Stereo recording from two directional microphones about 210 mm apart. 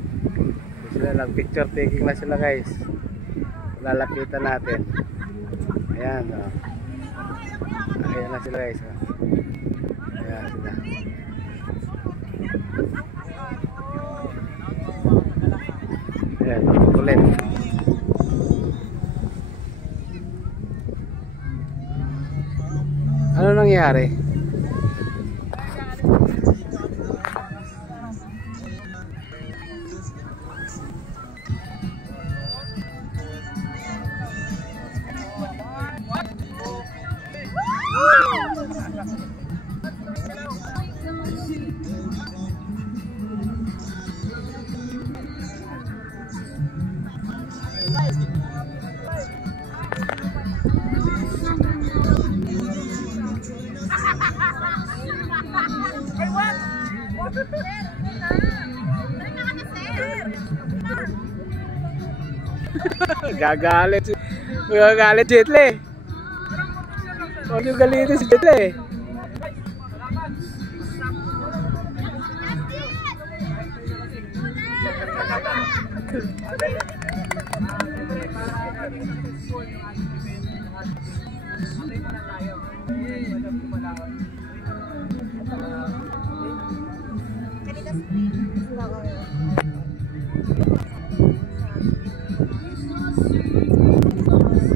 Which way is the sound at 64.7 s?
Centre (ahead or behind).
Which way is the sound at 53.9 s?
25° right (ahead or behind).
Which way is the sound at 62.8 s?
Centre (ahead or behind).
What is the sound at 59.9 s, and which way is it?
Music, centre (ahead or behind).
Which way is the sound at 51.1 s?
50° left (ahead or behind).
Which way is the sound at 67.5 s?
Centre (ahead or behind).